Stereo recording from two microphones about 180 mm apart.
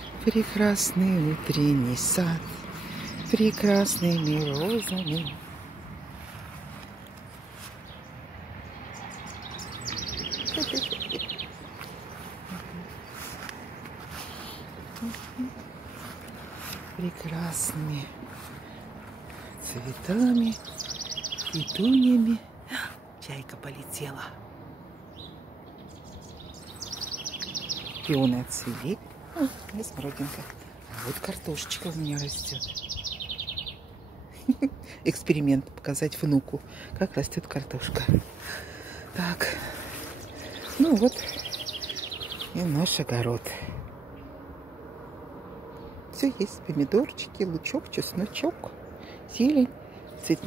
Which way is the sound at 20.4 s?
45° right (ahead or behind).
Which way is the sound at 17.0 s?
Centre (ahead or behind).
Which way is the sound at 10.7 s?
45° left (ahead or behind).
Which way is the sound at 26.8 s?
45° right (ahead or behind).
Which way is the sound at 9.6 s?
50° left (ahead or behind).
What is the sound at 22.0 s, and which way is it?
A woman's voice, 5° right (ahead or behind).